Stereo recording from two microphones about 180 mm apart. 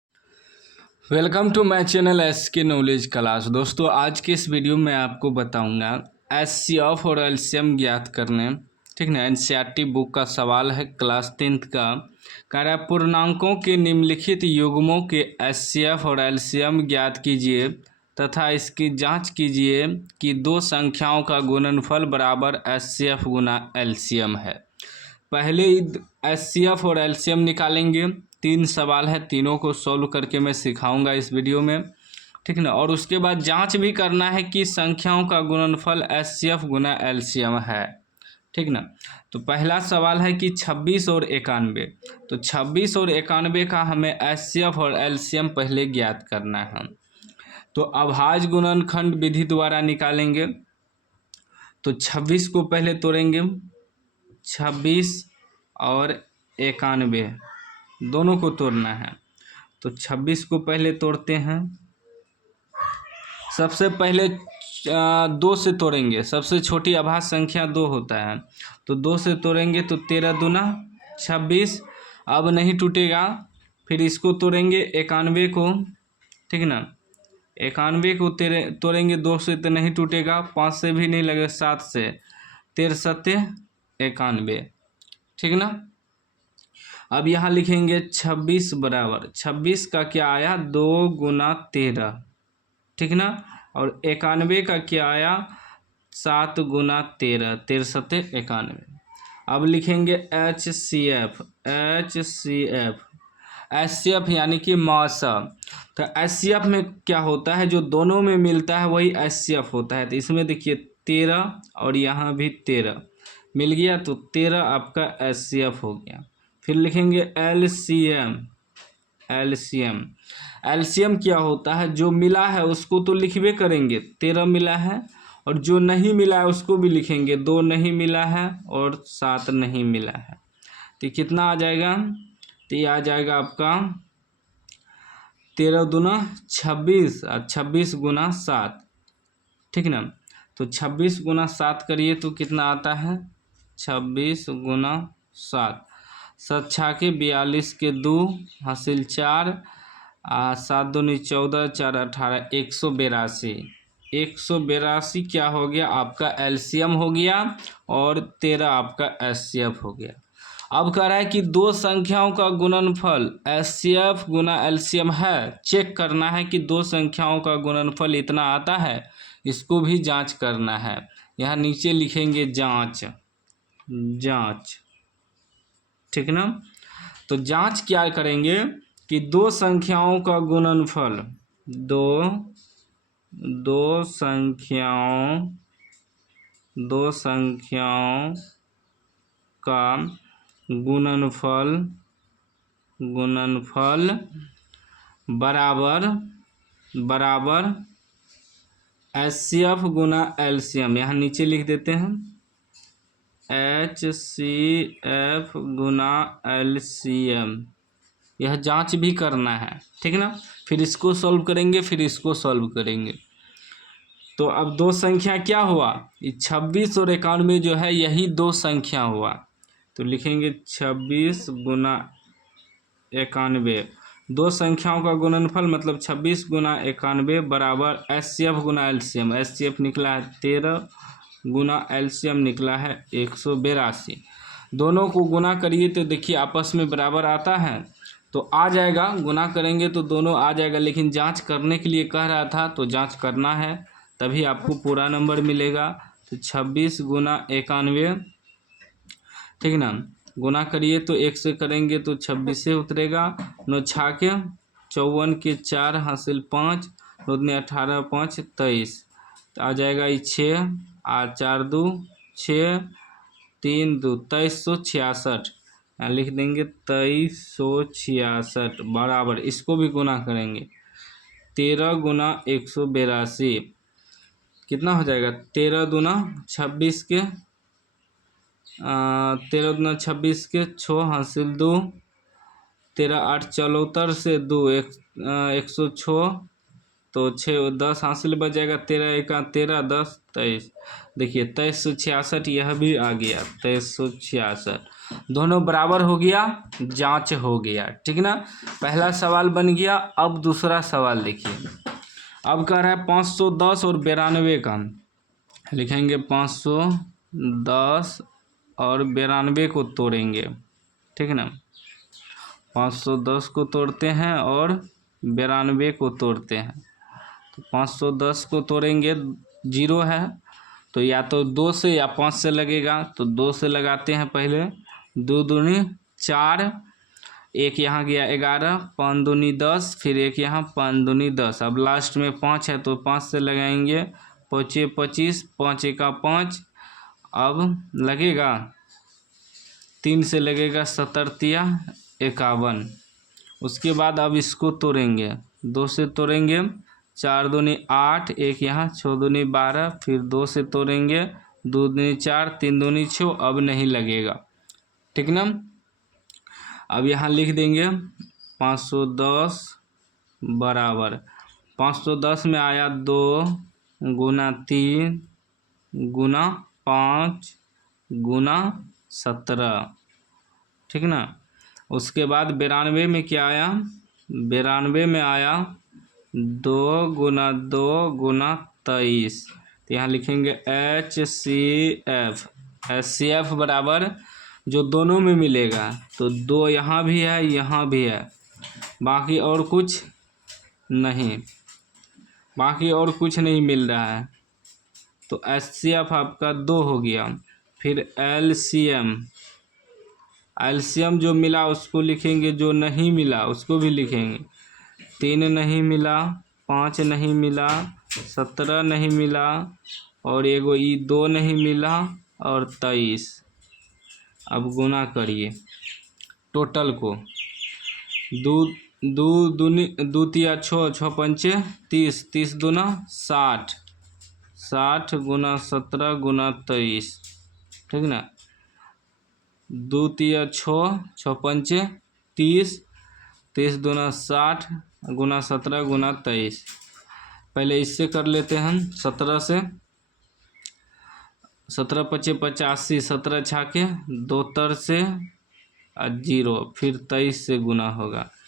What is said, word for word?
Welcome to my channel S के knowledge class. दोस्तों आज के इस वीडियो में आपको बताऊंगा एचसीएफ और एलसीएम ज्ञात करने, ठीक ना। एनसीईआरटी बुक का सवाल है क्लास टेंथ का। कह रहा है पूर्णांकों के निम्नलिखित युग्मों के एचसीएफ और एलसीएम ज्ञात कीजिए तथा इसकी जांच कीजिए कि दो संख्याओं का गुणनफल बराबर एचसीएफ गुना एलसीएम है। पहले एचसीएफ और एलसीएम निकालेंगे। तीन सवाल है, तीनों को सॉल्व करके मैं सिखाऊंगा इस वीडियो में, ठीक ना। और उसके बाद जांच भी करना है कि संख्याओं का गुणनफल एचसीएफ गुना एलसीएम है, ठीक ना। तो पहला सवाल है कि छब्बीस और इक्यानवे, तो छब्बीस और इक्यानवे का हमें एचसीएफ और एलसीएम पहले ज्ञात करना है। तो अभाज्य गुणनखंड विधि द्वारा निकालेंगे। तो छब्बीस को पहले तोड़ेंगे, छब्बीस और इक्यानवे दोनों को तोड़ना है। तो छब्बीस को पहले तोड़ते हैं। सबसे पहले दो से तोड़ेंगे, सबसे छोटी अभाज्य संख्या दो होता है, तो दो से तोड़ेंगे तो तेरह दूना छब्बीस। अब नहीं टूटेगा, फिर इसको तोड़ेंगे इक्यानवे को, ठीक ना। इक्यानवे को तेरे तोड़ेंगे दो से तो नहीं टूटेगा, पाँच से भी नहीं लगेगा, सात से, तेरह सत्ते इक्यानवे, ठीक ना। अब यहाँ लिखेंगे छब्बीस बराबर, छब्बीस का क्या आया दो गुना तेरह, ठीक ना। और इक्यानवे का क्या आया सात गुना तेरह, तेरह सत्ते इक्यानवे। अब लिखेंगे H C F, H C F, H C F यानी कि मासा। तो एच सी एफ में क्या होता है, जो दोनों में मिलता है वही एच सी एफ होता है। तो इसमें देखिए तेरह और यहाँ भी तेरह मिल गया, तो तेरह आपका एच सी एफ हो गया। फिर लिखेंगे L C M, L C M, L C M क्या होता है, जो मिला है उसको तो लिखबे करेंगे, तेरह मिला है, और जो नहीं मिला है उसको भी लिखेंगे, दो नहीं मिला है और सात नहीं मिला है। तो कितना आ जाएगा, तो ये आ जाएगा आपका तेरह दूना छब्बीस और छब्बीस गुना सात, ठीक ना। तो छब्बीस गुना सात करिए तो कितना आता है, छब्बीस गुना सात, सात छः के बयालीस के दो हासिल चार, आ सात दूनी चौदह, चार अठारह, एक सौ बेरासी, एक सौ बेरासी क्या हो गया आपका एलसीएम हो गया, और तेरह आपका एचसीएफ हो गया। अब कह रहा है कि दो संख्याओं का गुणनफल एचसीएफ गुना एलसीएम है। चेक करना है कि दो संख्याओं का गुणनफल इतना आता है, इसको भी जांच करना है। यहाँ नीचे लिखेंगे जांच, जांच, ठीक ना। तो जांच क्या करेंगे कि दो संख्याओं का गुणनफल, दो दो संख्याओं दो संख्याओं का गुणनफल गुणनफल बराबर बराबर एचसीएफ गुना एलसीएम। यहाँ नीचे लिख देते हैं एच सी एफ गुना एल सी एम। यह जांच भी करना है, ठीक ना। फिर इसको सॉल्व करेंगे, फिर इसको सॉल्व करेंगे। तो अब दो संख्या क्या हुआ, छब्बीस और इक्यानवे जो है यही दो संख्या हुआ। तो लिखेंगे छब्बीस गुना इक्यानवे, दो संख्याओं का गुणनफल मतलब छब्बीस गुना इक्यानवे बराबर एचसीएफ गुना एलसीएम। एचसीएफ निकला है तेरह गुना एलसीएम निकला है एक सौ बेरासी। दोनों को गुना करिए तो देखिए आपस में बराबर आता है, तो आ जाएगा, गुना करेंगे तो दोनों आ जाएगा। लेकिन जांच करने के लिए कह रहा था तो जांच करना है, तभी आपको पूरा नंबर मिलेगा। तो छब्बीस गुना इक्यानवे, ठीक ना, गुना करिए तो एक से करेंगे तो छब्बीस से उतरेगा। नौ छाके चौवन के चार हासिल पाँच, उतने अठारह पाँच तेईस, तो आ जाएगा ये छः, आठ चार दो छः, तीन दो तेईस सौ छियासठ, लिख देंगे तेईस सौ छियासठ बराबर। इसको भी गुना करेंगे, तेरह गुना एक सौ बेरासी कितना हो जाएगा, तेरह दूना छब्बीस के तेरह दूना छब्बीस के छः हासिल दो, तेरह आठ चौहत्तर से दो एक एक सौ छः, तो छः दस हासिल बच जाएगा, तेरह एक तेरह दस तेईस। देखिए तेईस सौ छियासठ यह भी आ गया, तेईस सौ छियासठ दोनों बराबर हो गया, जांच हो गया, ठीक ना। पहला सवाल बन गया। अब दूसरा सवाल देखिए, अब कह रहा है पाँच सौ दस और बेरानवे का, लिखेंगे पाँच सौ दस और बेरानवे को तोड़ेंगे, ठीक है ना। पाँच सौ दस को तोड़ते हैं और बेरानवे को तोड़ते हैं, तो पाँच सौ दस को तोड़ेंगे, जीरो है तो या तो दो से या पाँच से लगेगा, तो दो से लगाते हैं पहले। दो दूनी चार, एक यहाँ गया ग्यारह, पाँच दूनी दस, फिर एक यहाँ पाँच दूनी दस, अब लास्ट में पाँच है तो पाँच से लगाएंगे, पचे पच्चीस, पाँच एका पाँच, अब लगेगा तीन से लगेगा, सत्तर तिया इक्यावन। उसके बाद अब इसको तोड़ेंगे, दो से तोड़ेंगे, चार दूनी आठ, एक यहाँ छः दूनी बारह, फिर दो से तोड़ेंगे, दो दूनी चार, तीन दूनी छः, अब नहीं लगेगा, ठीक ना। अब यहाँ लिख देंगे पाँच सौ दस बराबर, पाँच सौ दस में आया दो गुना तीन गुना पाँच गुना सत्रह, ठीक ना। उसके बाद बेरानवे में क्या आया, बेरानवे में आया दो गुना दो गुना तेईस, तो यहाँ लिखेंगे H C F, H C F बराबर जो दोनों में मिलेगा, तो दो यहाँ भी है यहाँ भी है, बाकी और कुछ नहीं, बाकी और कुछ नहीं मिल रहा है, तो एच सी एफ आपका दो हो गया। फिर L C M, L C M जो मिला उसको लिखेंगे, जो नहीं मिला उसको भी लिखेंगे। तीन नहीं मिला, पाँच नहीं मिला, सत्रह नहीं मिला, और एगो ई दो नहीं मिला, और तेईस। अब गुना करिए टोटल को, दो दो दूनी दो तिया छः, छः पंचे तीस, तीस दूना साठ, साठ गुना सत्रह गुना तेईस, ठीक ना। दो तिया छः, छः पंचे तीस, तीस दूना साठ गुना सत्रह गुना तेईस। पहले इससे कर लेते हैं, सत्रह से, सत्रह पचे पचासी, सत्रह छाके दो तर से जीरो, फिर तेईस से गुना होगा,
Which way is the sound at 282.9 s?
35° right (ahead or behind).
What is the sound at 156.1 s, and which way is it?
Speech, 20° right (ahead or behind).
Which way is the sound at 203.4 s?
40° right (ahead or behind).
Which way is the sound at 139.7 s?
40° right (ahead or behind).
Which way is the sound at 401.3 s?
45° right (ahead or behind).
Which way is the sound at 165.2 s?
30° right (ahead or behind).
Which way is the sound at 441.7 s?
40° right (ahead or behind).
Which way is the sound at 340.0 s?
45° right (ahead or behind).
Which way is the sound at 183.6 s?
45° right (ahead or behind).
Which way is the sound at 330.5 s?
50° right (ahead or behind).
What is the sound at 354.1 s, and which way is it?
Speech, 40° right (ahead or behind).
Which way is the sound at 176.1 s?
50° right (ahead or behind).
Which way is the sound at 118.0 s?
45° right (ahead or behind).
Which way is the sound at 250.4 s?
35° right (ahead or behind).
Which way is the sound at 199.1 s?
40° right (ahead or behind).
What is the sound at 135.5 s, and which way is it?
Speech, 40° right (ahead or behind).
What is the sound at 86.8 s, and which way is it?
Speech, 50° right (ahead or behind).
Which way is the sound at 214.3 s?
40° right (ahead or behind).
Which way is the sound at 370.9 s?
45° right (ahead or behind).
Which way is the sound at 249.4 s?
35° right (ahead or behind).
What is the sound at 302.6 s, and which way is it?
Speech, 50° right (ahead or behind).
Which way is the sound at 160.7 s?
30° right (ahead or behind).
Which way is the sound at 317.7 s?
55° right (ahead or behind).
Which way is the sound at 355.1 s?
25° right (ahead or behind).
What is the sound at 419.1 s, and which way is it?
Speech, 40° right (ahead or behind).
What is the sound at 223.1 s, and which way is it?
Speech, 45° right (ahead or behind).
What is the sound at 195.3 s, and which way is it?
Speech, 45° right (ahead or behind).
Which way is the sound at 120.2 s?
25° right (ahead or behind).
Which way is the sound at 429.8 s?
40° right (ahead or behind).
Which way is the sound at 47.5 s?
55° right (ahead or behind).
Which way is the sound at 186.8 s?
45° right (ahead or behind).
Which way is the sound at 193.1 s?
45° right (ahead or behind).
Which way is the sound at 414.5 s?
45° right (ahead or behind).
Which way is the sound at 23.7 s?
45° right (ahead or behind).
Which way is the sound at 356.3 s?
40° right (ahead or behind).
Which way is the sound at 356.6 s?
45° right (ahead or behind).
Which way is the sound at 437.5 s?
40° right (ahead or behind).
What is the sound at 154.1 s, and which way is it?
A man's voice, 40° right (ahead or behind).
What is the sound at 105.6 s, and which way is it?
Speech, 35° right (ahead or behind).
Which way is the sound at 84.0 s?
45° right (ahead or behind).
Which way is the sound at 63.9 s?
35° right (ahead or behind).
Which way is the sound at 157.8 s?
45° right (ahead or behind).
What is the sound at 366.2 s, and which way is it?
Speech, 50° right (ahead or behind).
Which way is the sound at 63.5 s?
50° right (ahead or behind).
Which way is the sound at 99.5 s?
50° right (ahead or behind).